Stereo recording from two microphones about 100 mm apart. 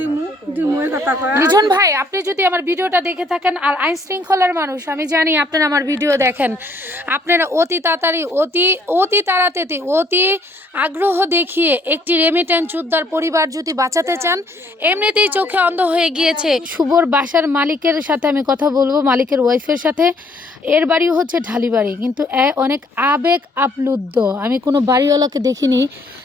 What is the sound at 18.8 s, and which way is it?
Speech, 40° right (ahead or behind).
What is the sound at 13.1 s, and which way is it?
A woman's voice, 30° right (ahead or behind).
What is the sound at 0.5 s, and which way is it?
Speech, 20° right (ahead or behind).